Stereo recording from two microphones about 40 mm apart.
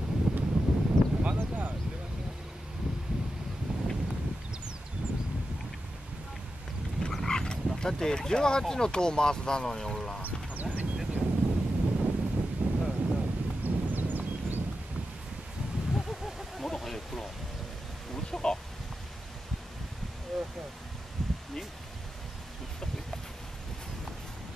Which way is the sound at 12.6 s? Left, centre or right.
Right.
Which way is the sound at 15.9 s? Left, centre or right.
Centre.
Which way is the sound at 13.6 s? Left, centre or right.
Right.